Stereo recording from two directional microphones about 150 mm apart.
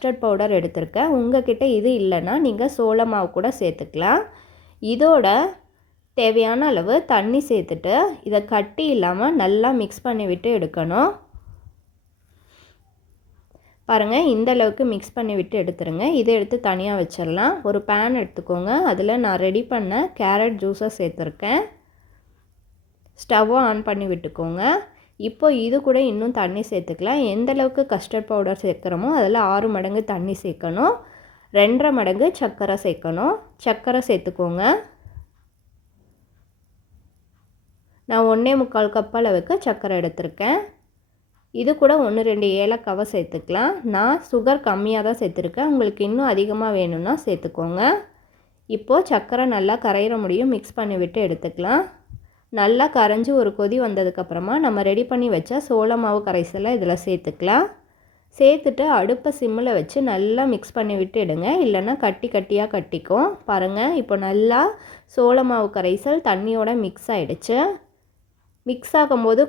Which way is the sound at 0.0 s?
40° left (ahead or behind).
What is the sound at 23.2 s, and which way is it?
Speech, 40° left (ahead or behind).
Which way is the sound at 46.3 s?
40° left (ahead or behind).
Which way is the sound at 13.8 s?
45° left (ahead or behind).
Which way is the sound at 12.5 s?
35° left (ahead or behind).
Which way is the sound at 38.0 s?
40° left (ahead or behind).